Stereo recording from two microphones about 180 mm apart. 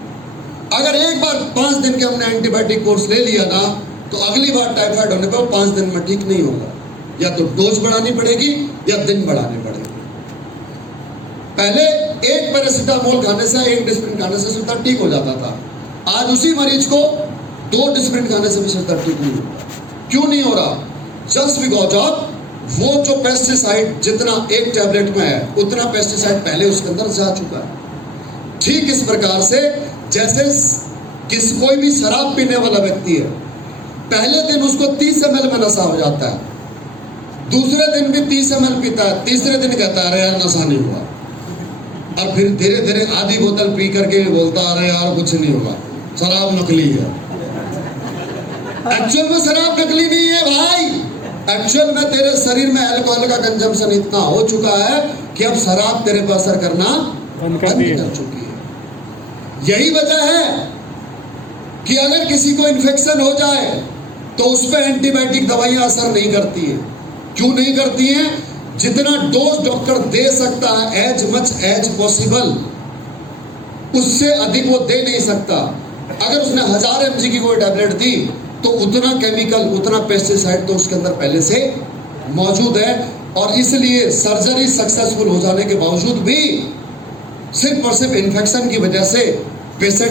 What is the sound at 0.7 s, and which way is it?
A man's voice, 65° right (ahead or behind).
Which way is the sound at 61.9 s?
60° right (ahead or behind).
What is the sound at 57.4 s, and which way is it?
A man's voice, 40° left (ahead or behind).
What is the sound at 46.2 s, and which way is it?
A man's voice, 65° right (ahead or behind).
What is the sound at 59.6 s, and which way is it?
A man's voice, 60° right (ahead or behind).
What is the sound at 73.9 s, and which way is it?
A man's voice, 60° right (ahead or behind).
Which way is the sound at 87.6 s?
60° right (ahead or behind).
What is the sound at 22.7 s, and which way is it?
A man's voice, 65° right (ahead or behind).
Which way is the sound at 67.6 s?
60° right (ahead or behind).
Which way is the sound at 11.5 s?
65° right (ahead or behind).